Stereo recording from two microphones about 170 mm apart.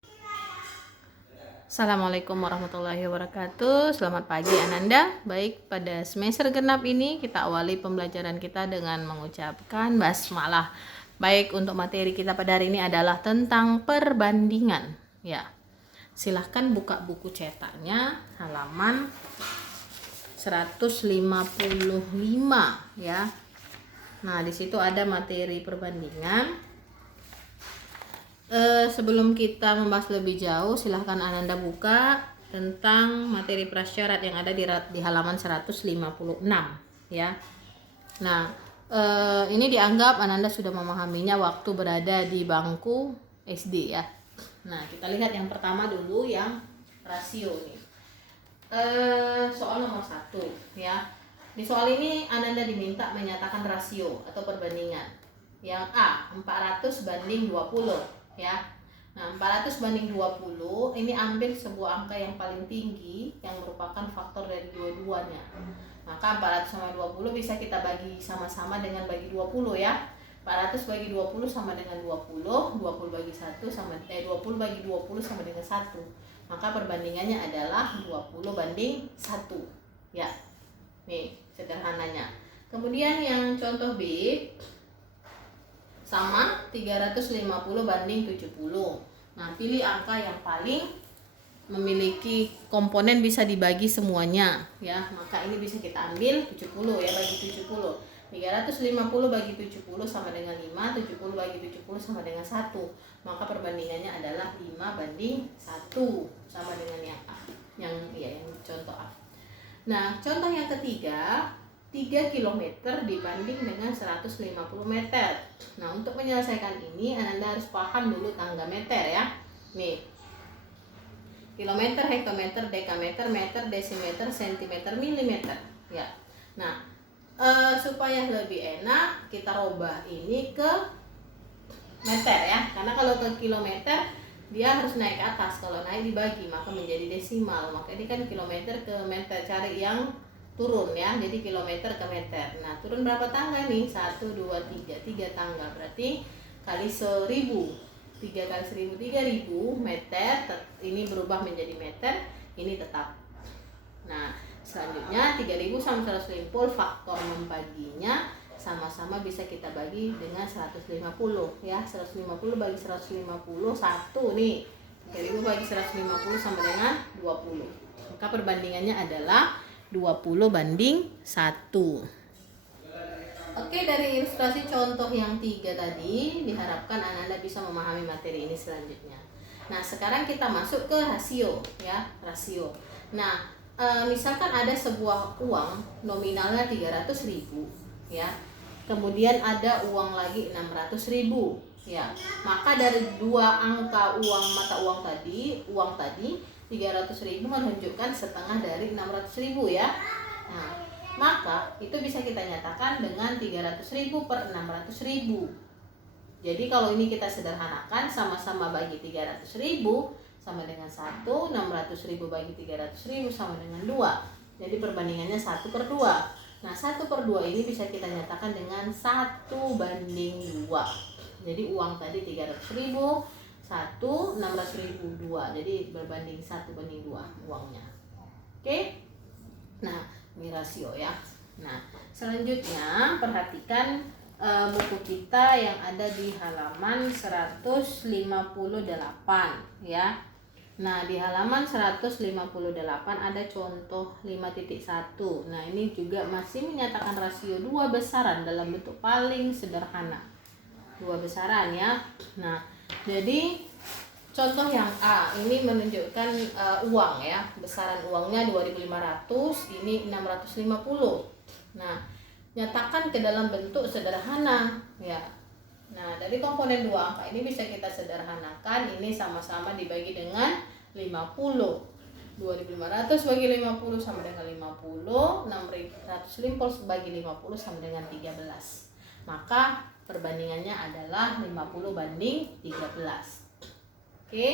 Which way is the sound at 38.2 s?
25° right (ahead or behind).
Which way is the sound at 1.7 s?
10° left (ahead or behind).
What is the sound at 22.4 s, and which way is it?
Speech, 20° right (ahead or behind).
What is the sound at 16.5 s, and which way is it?
Speech, 45° right (ahead or behind).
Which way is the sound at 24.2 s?
20° right (ahead or behind).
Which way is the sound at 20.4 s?
30° right (ahead or behind).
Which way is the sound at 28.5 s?
35° right (ahead or behind).